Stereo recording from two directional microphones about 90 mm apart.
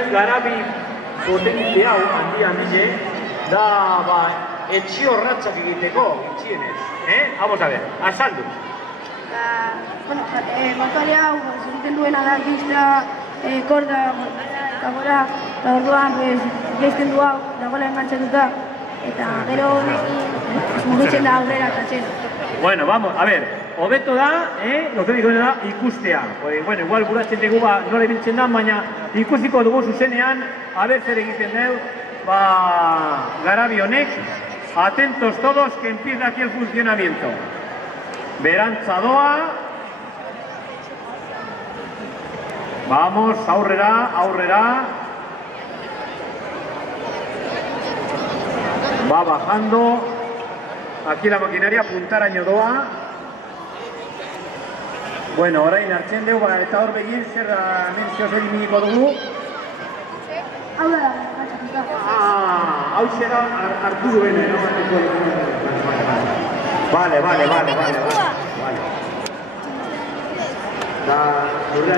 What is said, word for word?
Garabi gotekitea handi handile da ba etxi horratzak egiteko itxienez, eh? Vamos a ver, azaldu. Ba, bueno, eh, motore hau egiten duena da gizta eh, korda eta gora, eta orduan pues gizten du hau, dagoela engantzatuta eta gero honekin mugitzen da aurrera katzen. Bueno, vamos, a ver, hobeto da, eh, lo que digo da ikustea. Pues, bueno, igual guratzen dugu ba nola ibiltzen da, baina ikusiko dugu zuzenean, a ver zer egiten deu, ba Garabi honek. Atentos todos que empieza aquí el funcionamiento. Berantza doa. Vamos, aurrera, aurrera. Va bajando. Aquí la maquinaria puntaraino doa. Bueno, orain hartzen dugu eta hor begin zer hemen zeozer iminiko dugu. Hau da, ah, hau zera hartu duene, no? Vale, vale, vale, vale, vale.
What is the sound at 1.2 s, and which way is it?
Speech, 25° right (ahead or behind).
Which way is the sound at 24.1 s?
Centre (ahead or behind).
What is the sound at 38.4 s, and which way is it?
A man's voice, 20° left (ahead or behind).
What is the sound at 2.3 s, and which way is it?
A man's voice, 50° left (ahead or behind).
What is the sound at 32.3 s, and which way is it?
A man's voice, 25° left (ahead or behind).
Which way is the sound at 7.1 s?
25° left (ahead or behind).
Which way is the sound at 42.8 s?
20° left (ahead or behind).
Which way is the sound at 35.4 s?
30° left (ahead or behind).